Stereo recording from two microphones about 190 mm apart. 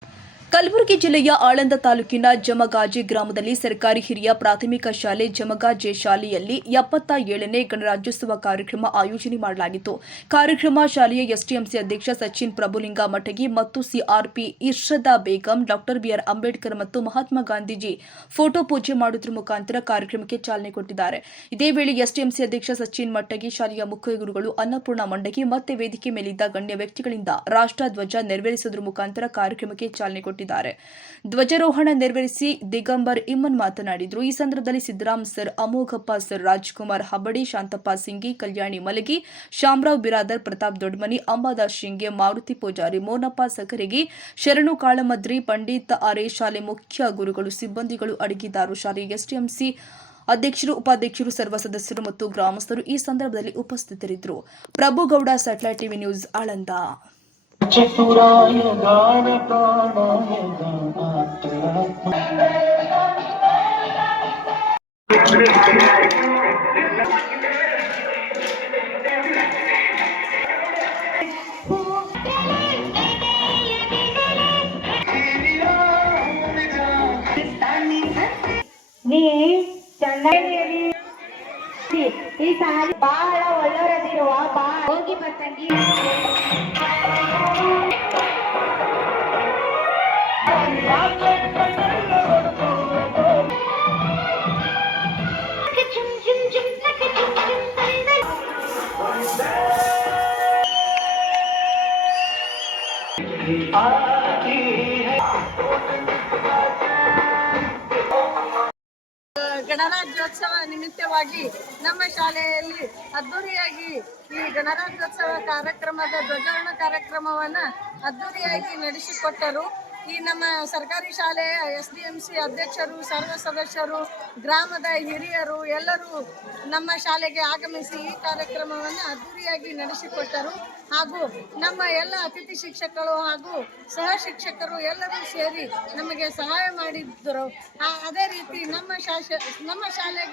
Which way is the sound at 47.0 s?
10° right (ahead or behind).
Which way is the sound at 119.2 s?
5° right (ahead or behind).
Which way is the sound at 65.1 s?
60° right (ahead or behind).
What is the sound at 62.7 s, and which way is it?
Music, centre (ahead or behind).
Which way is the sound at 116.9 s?
5° right (ahead or behind).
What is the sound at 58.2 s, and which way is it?
Speech, 15° right (ahead or behind).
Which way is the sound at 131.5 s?
10° right (ahead or behind).